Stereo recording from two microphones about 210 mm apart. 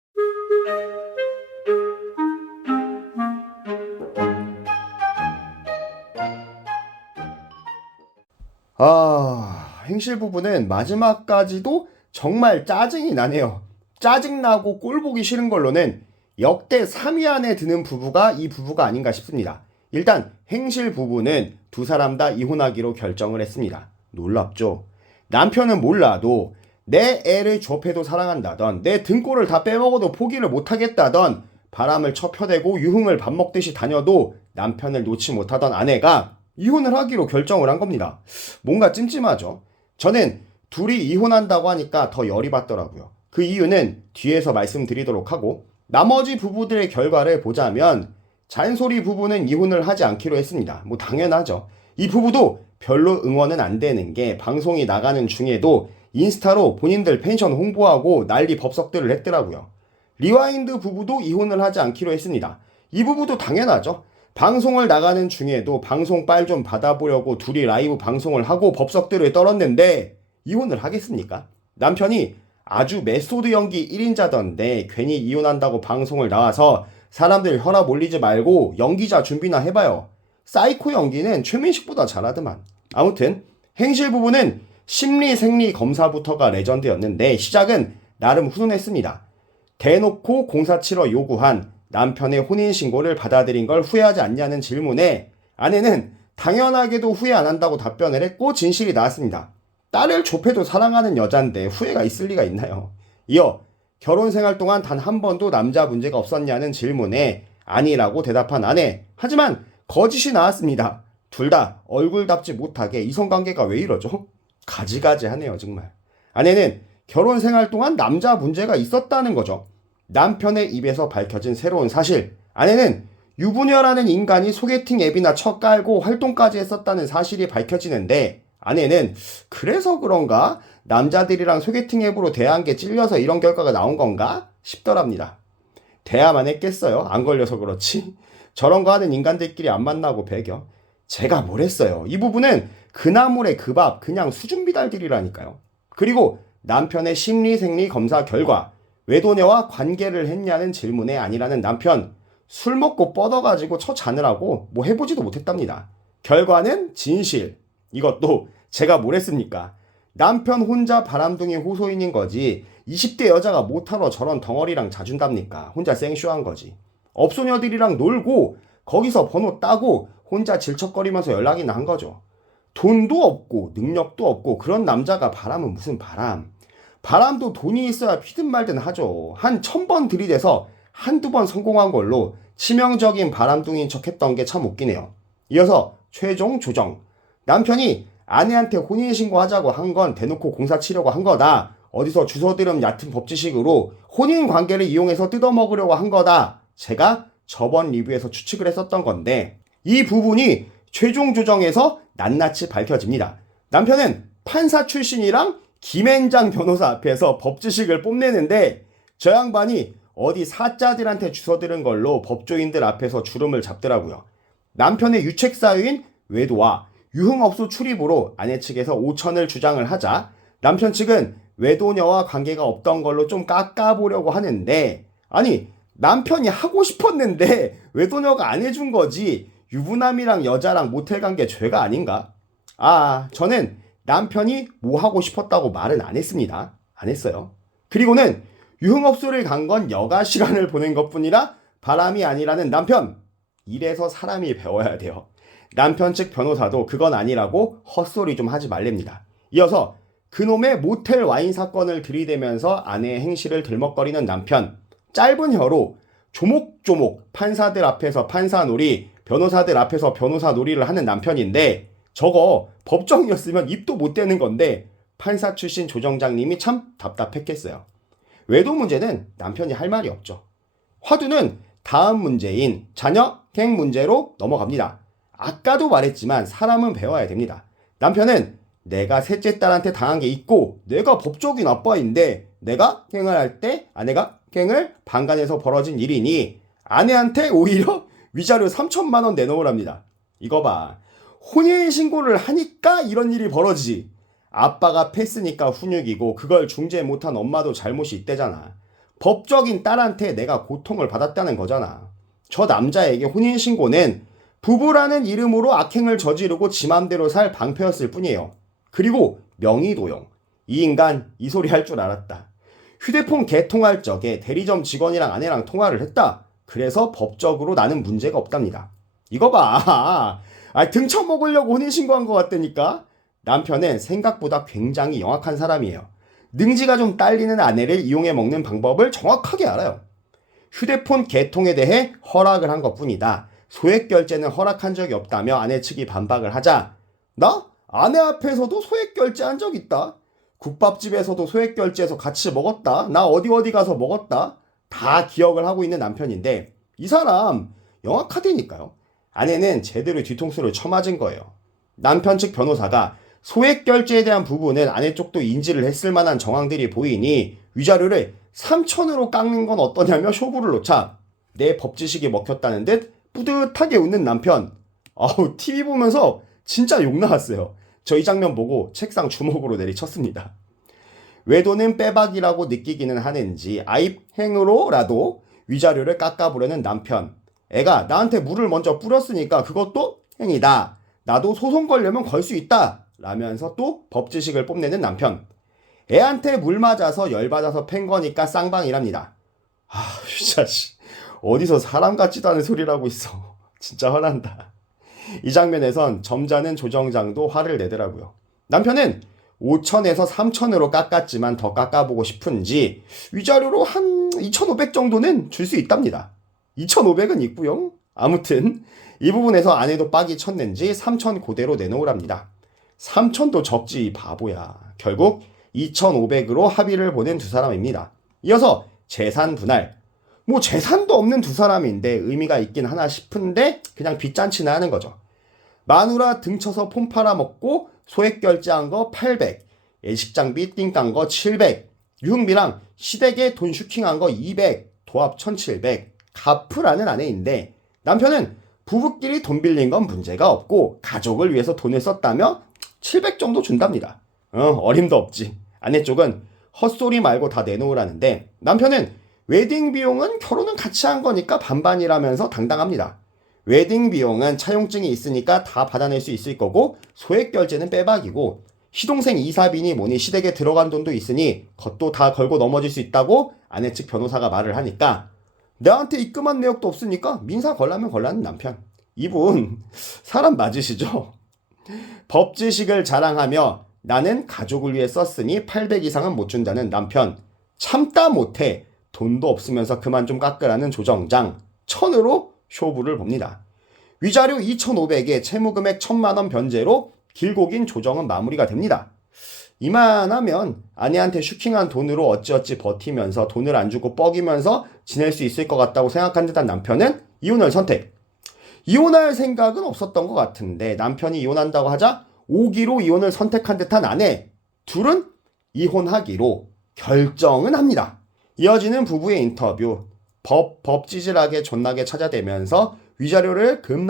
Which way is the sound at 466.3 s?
15° left (ahead or behind).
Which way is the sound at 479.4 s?
Centre (ahead or behind).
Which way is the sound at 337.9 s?
20° left (ahead or behind).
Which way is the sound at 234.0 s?
20° left (ahead or behind).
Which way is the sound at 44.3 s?
20° left (ahead or behind).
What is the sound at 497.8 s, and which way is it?
Speech, 15° left (ahead or behind).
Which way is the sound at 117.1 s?
20° left (ahead or behind).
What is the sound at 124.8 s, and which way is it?
Speech, 20° left (ahead or behind).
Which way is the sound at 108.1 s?
90° left.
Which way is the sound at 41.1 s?
15° left (ahead or behind).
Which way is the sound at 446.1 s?
20° left (ahead or behind).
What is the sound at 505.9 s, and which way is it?
Speech, 20° left (ahead or behind).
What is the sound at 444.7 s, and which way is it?
Speech, 35° left (ahead or behind).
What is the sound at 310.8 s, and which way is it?
Speech, 15° left (ahead or behind).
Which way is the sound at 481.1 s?
25° left (ahead or behind).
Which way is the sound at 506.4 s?
35° left (ahead or behind).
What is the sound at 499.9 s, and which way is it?
Speech, centre (ahead or behind).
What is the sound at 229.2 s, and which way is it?
A man's voice, 15° left (ahead or behind).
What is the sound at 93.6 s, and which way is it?
Speech, 25° left (ahead or behind).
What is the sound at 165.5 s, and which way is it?
Speech, 25° left (ahead or behind).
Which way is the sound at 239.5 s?
20° left (ahead or behind).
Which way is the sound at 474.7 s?
25° left (ahead or behind).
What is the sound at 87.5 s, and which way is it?
Speech, 25° left (ahead or behind).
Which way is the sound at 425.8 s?
20° left (ahead or behind).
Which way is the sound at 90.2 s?
20° left (ahead or behind).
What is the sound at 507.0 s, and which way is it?
Speech, 20° left (ahead or behind).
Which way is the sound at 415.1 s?
Centre (ahead or behind).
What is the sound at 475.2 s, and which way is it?
Speech, centre (ahead or behind).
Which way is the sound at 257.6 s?
20° left (ahead or behind).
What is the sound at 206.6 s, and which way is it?
Speech, 25° left (ahead or behind).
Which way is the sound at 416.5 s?
20° left (ahead or behind).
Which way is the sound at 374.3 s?
20° left (ahead or behind).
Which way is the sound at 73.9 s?
20° left (ahead or behind).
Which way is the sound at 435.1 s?
20° left (ahead or behind).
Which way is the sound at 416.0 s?
35° left (ahead or behind).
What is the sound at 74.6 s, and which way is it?
Speech, 80° left.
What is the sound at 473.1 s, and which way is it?
Speech, 20° left (ahead or behind).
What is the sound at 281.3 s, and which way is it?
Speech, 20° left (ahead or behind).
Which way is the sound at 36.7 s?
25° left (ahead or behind).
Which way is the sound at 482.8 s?
30° left (ahead or behind).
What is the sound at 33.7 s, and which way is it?
Speech, 20° left (ahead or behind).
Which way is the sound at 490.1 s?
20° left (ahead or behind).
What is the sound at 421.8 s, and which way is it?
Speech, 75° left (ahead or behind).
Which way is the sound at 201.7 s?
20° left (ahead or behind).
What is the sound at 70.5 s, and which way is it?
Speech, 25° left (ahead or behind).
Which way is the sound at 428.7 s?
20° left (ahead or behind).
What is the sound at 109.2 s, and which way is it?
Speech, 25° left (ahead or behind).